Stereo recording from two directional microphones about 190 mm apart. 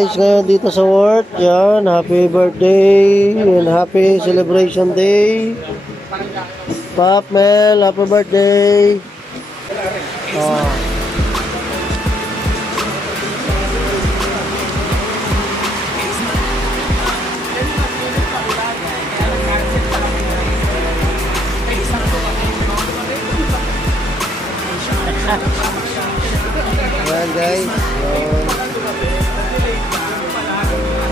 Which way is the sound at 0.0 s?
Centre (ahead or behind).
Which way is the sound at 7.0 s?
20° left (ahead or behind).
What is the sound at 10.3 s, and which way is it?
Speech, centre (ahead or behind).